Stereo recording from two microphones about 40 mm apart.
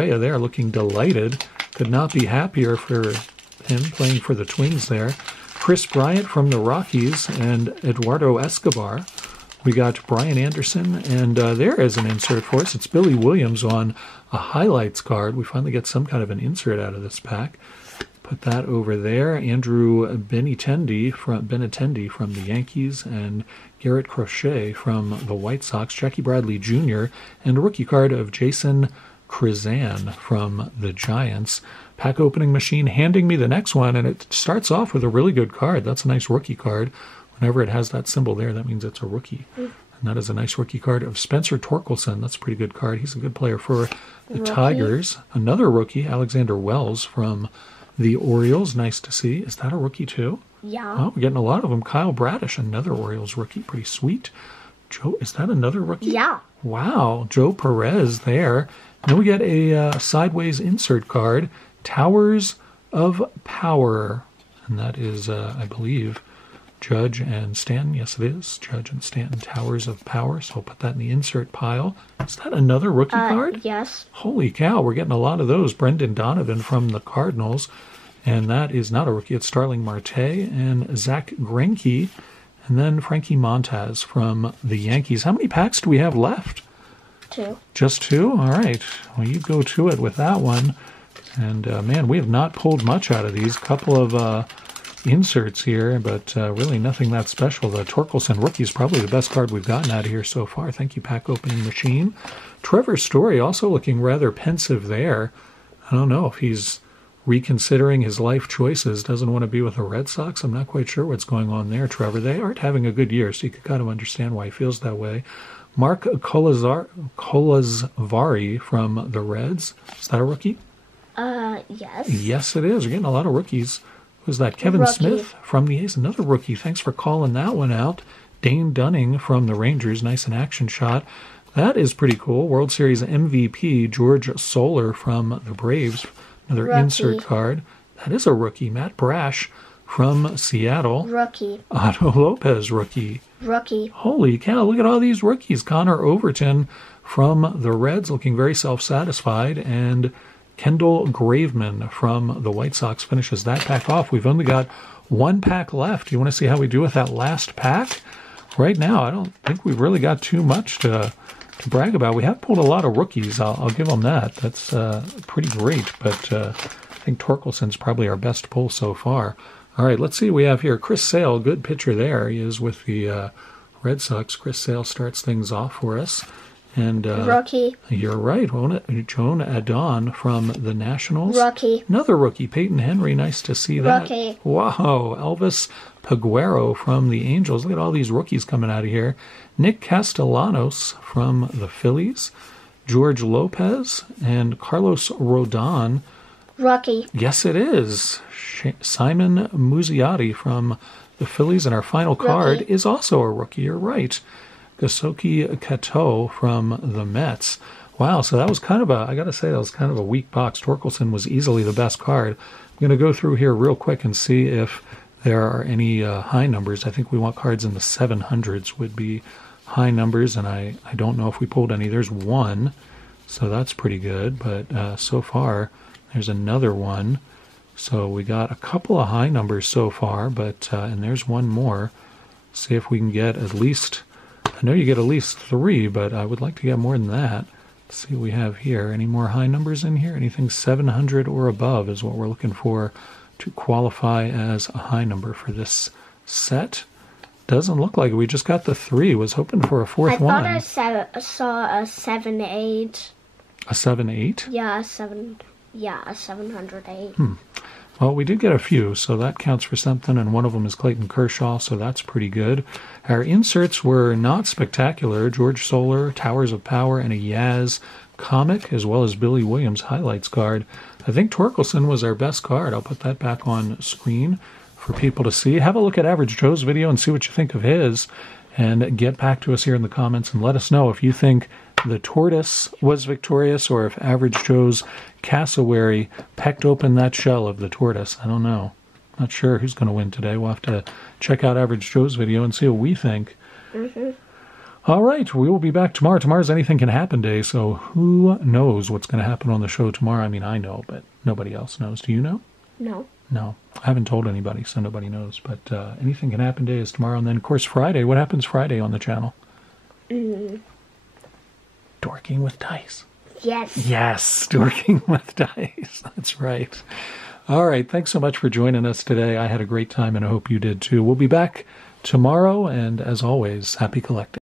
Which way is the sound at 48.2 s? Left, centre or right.
Centre.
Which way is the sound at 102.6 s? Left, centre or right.
Centre.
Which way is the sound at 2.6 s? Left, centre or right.
Right.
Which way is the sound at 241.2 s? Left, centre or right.
Centre.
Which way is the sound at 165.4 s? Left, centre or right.
Right.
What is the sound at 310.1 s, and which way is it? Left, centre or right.
Speech, right.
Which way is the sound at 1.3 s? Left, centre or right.
Right.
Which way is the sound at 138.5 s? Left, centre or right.
Left.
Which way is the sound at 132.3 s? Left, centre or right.
Left.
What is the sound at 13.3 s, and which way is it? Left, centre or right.
Speech, left.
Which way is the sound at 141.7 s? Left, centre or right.
Left.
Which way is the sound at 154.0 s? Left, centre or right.
Left.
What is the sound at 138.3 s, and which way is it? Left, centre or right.
Speech, centre.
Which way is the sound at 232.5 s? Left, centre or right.
Left.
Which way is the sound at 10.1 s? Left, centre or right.
Centre.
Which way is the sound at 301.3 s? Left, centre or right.
Centre.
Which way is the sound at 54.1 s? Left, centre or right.
Left.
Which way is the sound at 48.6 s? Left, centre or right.
Left.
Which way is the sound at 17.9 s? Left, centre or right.
Centre.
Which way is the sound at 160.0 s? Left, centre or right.
Left.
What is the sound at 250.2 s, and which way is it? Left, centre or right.
A woman's voice, right.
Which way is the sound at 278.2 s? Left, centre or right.
Left.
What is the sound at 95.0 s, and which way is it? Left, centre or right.
Speech, left.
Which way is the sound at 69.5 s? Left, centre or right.
Left.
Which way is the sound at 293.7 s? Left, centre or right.
Centre.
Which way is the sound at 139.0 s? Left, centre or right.
Left.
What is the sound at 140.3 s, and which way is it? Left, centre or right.
Speech, left.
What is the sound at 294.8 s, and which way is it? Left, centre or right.
Speech, left.